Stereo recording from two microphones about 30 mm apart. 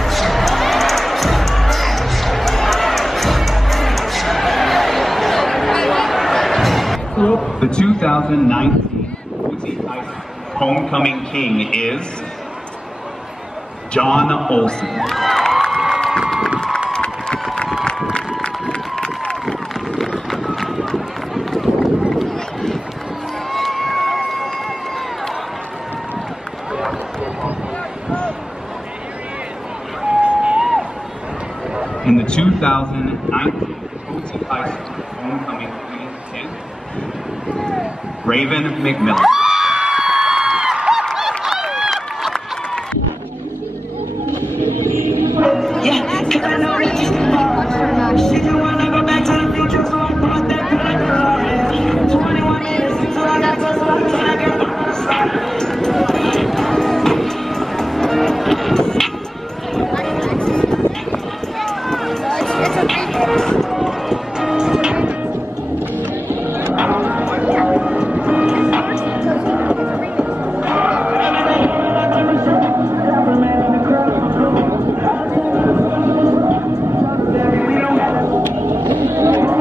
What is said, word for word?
The two thousand nineteen Woodsy Ice Homecoming King is John Olson. In the two thousand nineteen Woodsy Ice Homecoming Queen is Raven McMillan. Yeah, cause I know that just she just wanna go back to the future, so I bought that good girl. twenty-one years until I got to start tagging on the side. It's a big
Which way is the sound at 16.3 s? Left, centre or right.
Centre.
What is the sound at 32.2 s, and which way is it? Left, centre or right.
Speech, left.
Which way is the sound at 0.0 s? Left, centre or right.
Centre.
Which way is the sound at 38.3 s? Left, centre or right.
Left.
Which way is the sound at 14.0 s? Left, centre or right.
Centre.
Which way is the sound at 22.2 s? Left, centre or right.
Centre.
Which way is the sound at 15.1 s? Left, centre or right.
Centre.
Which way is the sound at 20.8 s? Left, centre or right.
Centre.